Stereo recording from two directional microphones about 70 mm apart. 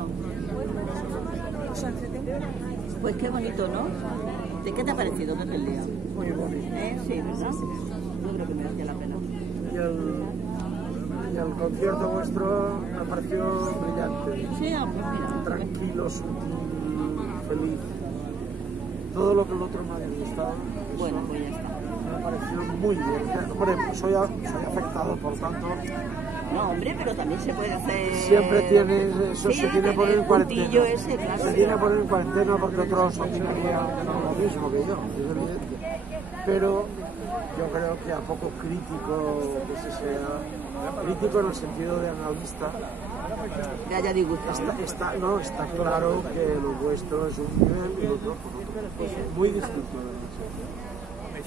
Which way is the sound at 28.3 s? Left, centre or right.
Right.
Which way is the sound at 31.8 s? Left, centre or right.
Right.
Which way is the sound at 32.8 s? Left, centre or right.
Right.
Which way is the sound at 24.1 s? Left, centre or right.
Right.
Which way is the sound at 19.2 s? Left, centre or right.
Right.